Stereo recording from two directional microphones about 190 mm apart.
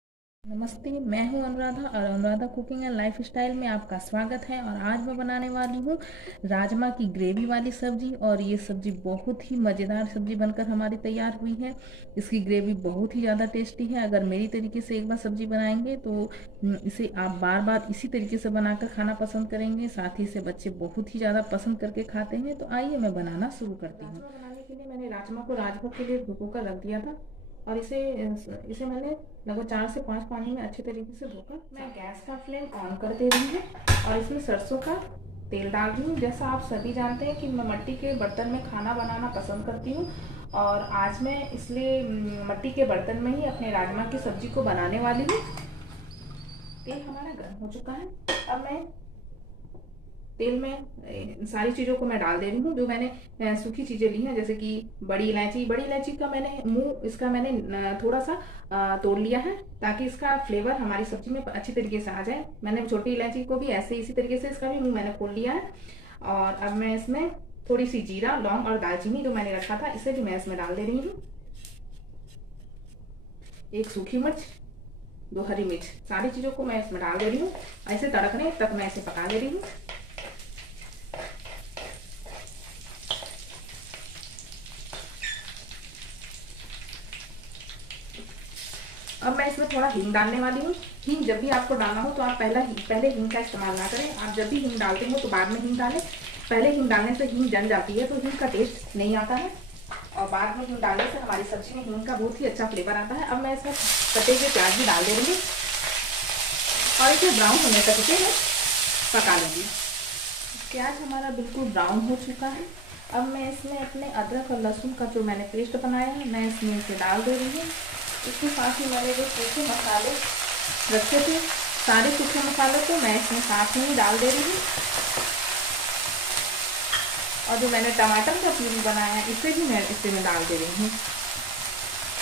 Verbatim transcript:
नमस्ते, मैं हूं अनुराधा और Anuradha cooking and life style में आपका स्वागत है। और आज मैं बनाने वाली हूं राजमा की ग्रेवी वाली सब्जी। और ये सब्जी बहुत ही मज़ेदार सब्जी बनकर हमारी तैयार हुई है। इसकी ग्रेवी बहुत ही ज़्यादा टेस्टी है। अगर मेरी तरीके से एक बार सब्जी बनाएंगे तो इसे आप बार बार इसी तरीके से बनाकर खाना पसंद करेंगे। साथ ही इसे बच्चे बहुत ही ज़्यादा पसंद करके खाते हैं। तो आइए मैं बनाना शुरू करती हूँ। बनाने के लिए मैंने राजमा को रात भर के लिए भिगो कर रख दिया था और इसे इसे मैंने लगभग चार से पाँच पानी में अच्छे तरीके से धोकर मैं गैस का फ्लेम ऑन कर दे रही हूँ और इसमें सरसों का तेल डाल रही हूँ। जैसा आप सभी जानते हैं कि मैं मिट्टी के बर्तन में खाना बनाना पसंद करती हूँ और आज मैं इसलिए मिट्टी के बर्तन में ही अपने राजमा की सब्जी को बनाने वाली हूँ। तेल हमारा गर्म हो चुका है। अब मैं तेल में सारी चीज़ों को मैं डाल दे रही हूँ जो मैंने सूखी चीज़ें ली हैं, जैसे कि बड़ी इलायची। बड़ी इलायची का मैंने मुंह इसका मैंने थोड़ा सा तोड़ लिया है ताकि इसका फ्लेवर हमारी सब्जी में अच्छी तरीके से आ जाए। मैंने छोटी इलायची को भी ऐसे इसी तरीके से इसका भी मुंह मैंने खोल लिया है। और अब मैं इसमें थोड़ी सी जीरा, लौंग और दालचीनी जो मैंने रखा था इसे भी मैं इसमें डाल दे रही हूँ। एक सूखी मिर्च, दो हरी मिर्च, सारी चीज़ों को मैं इसमें डाल दे रही हूँ। ऐसे तड़कने तक मैं इसे पका दे रही हूँ। अब मैं इसमें थोड़ा हींग डालने वाली हूँ। हींग जब भी आपको डालना हो तो आप पहला पहले हींग का इस्तेमाल ना करें। आप जब भी हींग डालते हो तो बाद में हींग डालें। पहले हींग डालने से हींग जल जाती है तो हींग का टेस्ट नहीं आता है और बाद में हींग डालने से हमारी सब्जी में हींग का बहुत ही अच्छा फ्लेवर आता है। अब मैं इसमें कटे हुए प्याज भी डाल दे रही हूँ और इसे ब्राउन होने तक इसे मैं पका लूँगी। प्याज हमारा बिल्कुल ब्राउन हो चुका है। अब मैं इसमें अपने अदरक और लहसुन का जो मैंने पेस्ट बनाया है मैं इसमें इसे डाल दे रही हूँ। इसके साथ ही मैंने जो सूखे मसाले रखे थे सारे सूखे मसालों को मैं इसमें साथ में ही डाल दे रही हूँ। और जो मैंने टमाटर का प्यूरी बनाया है इसे भी मैं इसे में डाल दे रही हूँ।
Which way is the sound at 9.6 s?
65° right (ahead or behind).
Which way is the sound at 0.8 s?
65° right (ahead or behind).